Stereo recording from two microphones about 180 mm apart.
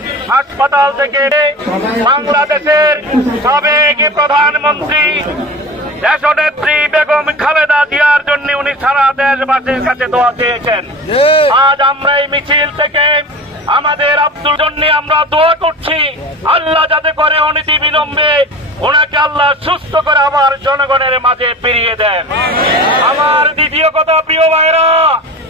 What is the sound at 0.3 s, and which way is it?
A man's voice, 15° right (ahead or behind).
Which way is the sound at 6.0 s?
5° right (ahead or behind).